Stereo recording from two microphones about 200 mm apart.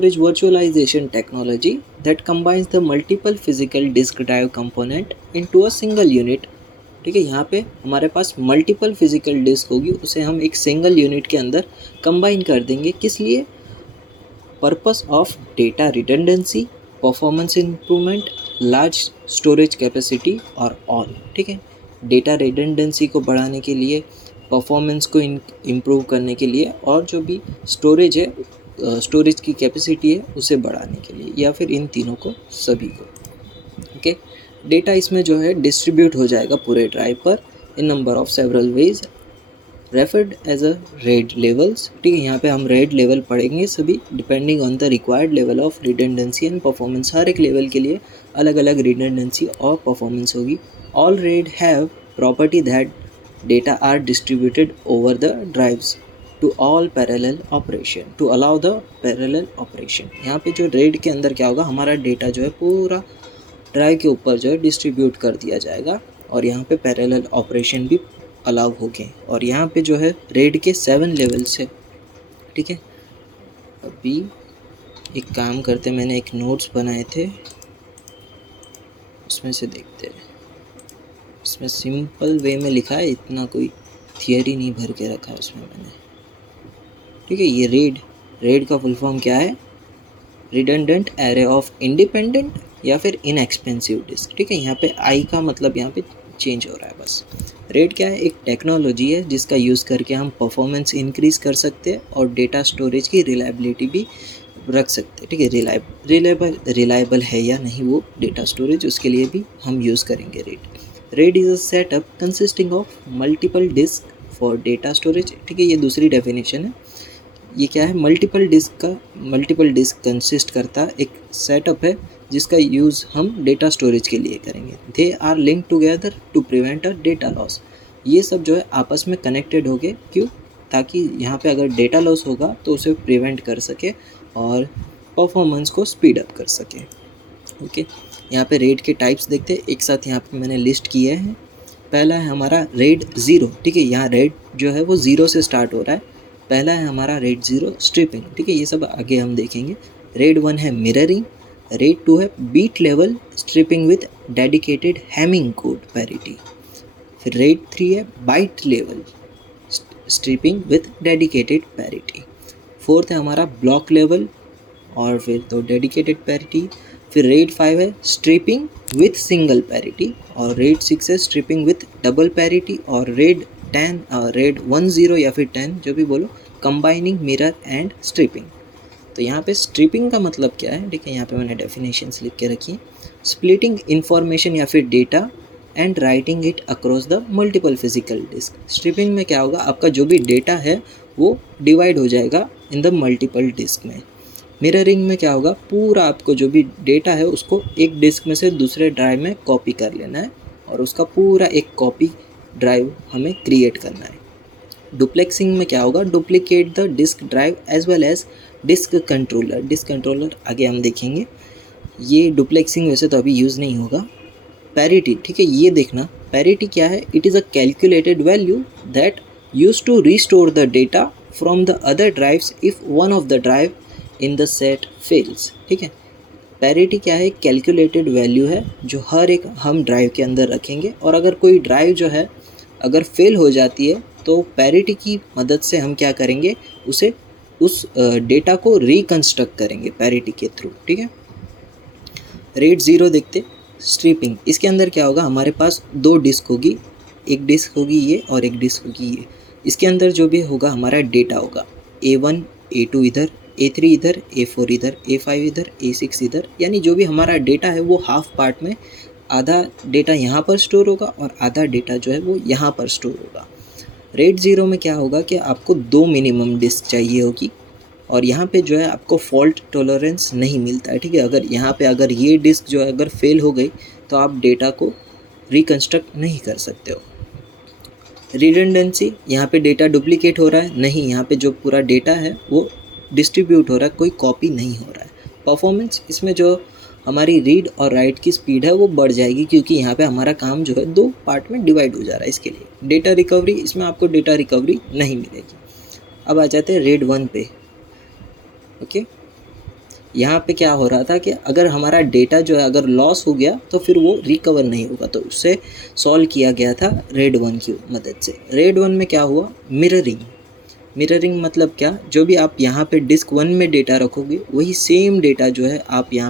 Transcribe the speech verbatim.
Is virtualization technology that combines the multiple physical disk drive component into a single unit। ठीक है, यहाँ पे हमारे पास मल्टीपल फिजिकल डिस्क होगी, उसे हम एक सिंगल यूनिट के अंदर कंबाइन कर देंगे। किस लिए? Purpose of data redundancy, performance improvement, large storage capacity और ऑल। ठीक है, डेटा रिडंडेंसी को बढ़ाने के लिए, परफॉर्मेंस को इम्प्रूव करने के लिए और जो भी स्टोरेज है, स्टोरेज uh, की कैपेसिटी है उसे बढ़ाने के लिए, या फिर इन तीनों को, सभी को। ओके, डेटा इसमें जो है डिस्ट्रीब्यूट हो जाएगा पूरे ड्राइव पर इन number of several ways referred as a red levels. ठीक है, यहाँ पे हम रेड लेवल पढ़ेंगे सभी, depending on the required level of redundancy and performance. हर एक लेवल के लिए अलग अलग रिडंडेंसी और परफॉर्मेंस होगी। All red have property that data are distributed over the drives to all parallel operation to allow the parallel operation. यहाँ पे जो रेड के अंदर क्या होगा, हमारा डेटा जो है पूरा ड्राइव के ऊपर जो है डिस्ट्रीब्यूट कर दिया जाएगा और यहाँ पे पैरेलल ऑपरेशन भी अलाउ हो गए। और यहाँ पे जो है रेड के सेवन लेवल्स है। ठीक है, अभी एक काम करते, मैंने एक नोट्स बनाए थे उसमें से देखते हैं। इसमें सिंपल वे में लिखा है, इतना कोई थियरी नहीं भर के रखा है उसमें मैंने। ठीक है, ये रेड रेड का फुल फॉर्म क्या है? रिडंडेंट एरे ऑफ इंडिपेंडेंट या फिर इनएक्सपेंसिव डिस्क। ठीक है, यहाँ पे आई का मतलब यहाँ पे चेंज हो रहा है बस। रेड क्या है? एक टेक्नोलॉजी है जिसका यूज़ करके हम परफॉर्मेंस इंक्रीज़ कर सकते हैं और डेटा स्टोरेज की रिलायबिलिटी भी रख सकते हैं। ठीक है, रिलायब रिलायबल रिलायबल है या नहीं वो डेटा स्टोरेज, उसके लिए भी हम यूज़ करेंगे red. Red is a setup consisting of multiple disc for data storage. ठीक है, ये दूसरी डेफिनेशन है। ये क्या है? मल्टीपल डिस्क का मल्टीपल डिस्क कंसिस्ट करता एक सेटअप है जिसका यूज़ हम डेटा स्टोरेज के लिए करेंगे। They are link together to prevent a data loss. ये सब जो है आपस में कनेक्टेड हो गए, क्यों? ताकि यहाँ पे अगर डेटा लॉस होगा तो उसे प्रिवेंट कर सके और परफॉर्मेंस को स्पीड अप कर सके। ओके, यहाँ पे रेड के टाइप्स देखते हैं एक साथ, यहाँ पे मैंने लिस्ट किए हैं। पहला है हमारा रेड ज़ीरो। ठीक है, यहाँ रेड जो है वो ज़ीरो से स्टार्ट हो रहा है। पहला है हमारा रेड ज़ीरो स्ट्रिपिंग। ठीक है, ये सब आगे हम देखेंगे। रेड वन है मिररिंग। रेड टू है beat level striping with dedicated Hamming code parity. फिर रेड थ्री है bite level striping with dedicated parity. Fourth है हमारा ब्लॉक लेवल और फिर तो डेडिकेटेड पैरिटी। फिर रेड फाइव है स्ट्रिपिंग विथ सिंगल पैरिटी और रेड सिक्स है स्ट्रिपिंग विथ डबल पैरिटी और red ten red one zero या फिर टेन जो भी बोलो कंबाइनिंग मिरर एंड स्ट्रिपिंग। तो यहाँ पे स्ट्रिपिंग का मतलब क्या है, देखिए यहाँ पे मैंने डेफिनेशंस लिख के रखी है। स्प्लिटिंग इंफॉर्मेशन या फिर data and writing it across the multiple physical disc. Striping में क्या होगा, आपका जो भी डेटा है वो डिवाइड हो जाएगा इन द मल्टीपल डिस्क में। मिररिंग में क्या होगा, पूरा आपको जो भी डेटा है उसको एक डिस्क में से दूसरे ड्राइव में कॉपी कर लेना है और उसका पूरा एक कॉपी ड्राइव हमें क्रिएट करना है। डुप्लेक्सिंग में क्या होगा, duplicate the disk drive as well as disk controller. Disk controller आगे हम देखेंगे, ये डुप्लेक्सिंग वैसे तो अभी यूज़ नहीं होगा। पैरिटी, ठीक है, ये देखना पैरिटी क्या है, it is a calculated value that use to restore the data from the other drives if one of the drive in the set fails. ठीक है, पैरिटी क्या है, कैलकुलेटेड वैल्यू है जो हर एक हम ड्राइव के अंदर रखेंगे और अगर कोई ड्राइव जो है अगर फेल हो जाती है तो पैरिटी की मदद से हम क्या करेंगे, उसे उस डेटा को रिकंस्ट्रक्ट करेंगे पैरिटी के थ्रू। ठीक है, रेड ज़ीरो देखते, स्ट्रिपिंग। इसके अंदर क्या होगा, हमारे पास दो डिस्क होगी, एक डिस्क होगी ये और एक डिस्क होगी ये। इसके अंदर जो भी होगा हमारा डेटा होगा ए वन ए टू इधर, ए थ्री इधर, ए फोर इधर, ए फाइव इधर, ए सिक्स इधर, यानी जो भी हमारा डेटा है वो हाफ पार्ट में, आधा डेटा यहाँ पर स्टोर होगा और आधा डेटा जो है वो यहाँ पर स्टोर होगा। रेड ज़ीरो में क्या होगा कि आपको दो मिनिमम डिस्क चाहिए होगी और यहाँ पे जो है आपको फॉल्ट टॉलरेंस नहीं मिलता है। ठीक है, अगर यहाँ पे अगर ये डिस्क जो है अगर फेल हो गई तो आप डेटा को रिकंस्ट्रक्ट नहीं कर सकते हो। रिडंडेंसी, यहाँ पे डेटा डुप्लीकेट हो रहा है नहीं, यहाँ पे जो पूरा डेटा है वो डिस्ट्रीब्यूट हो रहा है, कोई कॉपी नहीं हो रहा है। परफॉर्मेंस, इसमें जो हमारी रीड और राइट की स्पीड है वो बढ़ जाएगी क्योंकि यहाँ पे हमारा काम जो है दो पार्ट में डिवाइड हो जा रहा है इसके लिए। डेटा रिकवरी, इसमें आपको डेटा रिकवरी नहीं मिलेगी। अब आ जाते हैं रेड वन पे। ओके, यहाँ पे क्या हो रहा था कि अगर हमारा डेटा जो है अगर लॉस हो गया तो फिर वो रिकवर नहीं होगा, तो उससे सॉल्व किया गया था रेड वन की मदद से। रेड वन में क्या हुआ, मिररिंग। मिररिंग मतलब क्या, जो भी आप यहाँ पे डिस्क वन में डेटा रखोगे वही सेम डेटा जो है आप यहाँ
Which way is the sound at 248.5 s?
55° right (ahead or behind).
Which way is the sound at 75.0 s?
50° right (ahead or behind).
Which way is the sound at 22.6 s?
45° right (ahead or behind).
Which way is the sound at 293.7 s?
55° right (ahead or behind).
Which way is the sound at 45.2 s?
45° right (ahead or behind).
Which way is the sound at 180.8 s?
55° right (ahead or behind).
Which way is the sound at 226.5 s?
50° right (ahead or behind).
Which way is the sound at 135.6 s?
50° right (ahead or behind).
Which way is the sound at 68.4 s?
50° right (ahead or behind).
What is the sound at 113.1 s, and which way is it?
Speech, 50° right (ahead or behind).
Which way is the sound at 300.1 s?
55° right (ahead or behind).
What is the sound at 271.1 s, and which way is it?
Speech, 55° right (ahead or behind).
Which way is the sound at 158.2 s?
50° right (ahead or behind).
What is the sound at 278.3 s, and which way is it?
Speech, 55° right (ahead or behind).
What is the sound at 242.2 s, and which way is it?
Speech, 55° right (ahead or behind).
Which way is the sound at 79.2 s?
55° right (ahead or behind).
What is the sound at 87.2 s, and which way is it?
A man's voice, 50° right (ahead or behind).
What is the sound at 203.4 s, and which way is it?
Speech, 50° right (ahead or behind).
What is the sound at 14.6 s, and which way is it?
Speech, 40° right (ahead or behind).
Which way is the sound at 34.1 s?
50° right (ahead or behind).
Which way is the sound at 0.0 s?
45° right (ahead or behind).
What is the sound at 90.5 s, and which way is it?
Speech, 50° right (ahead or behind).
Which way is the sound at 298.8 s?
55° right (ahead or behind).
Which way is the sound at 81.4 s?
55° right (ahead or behind).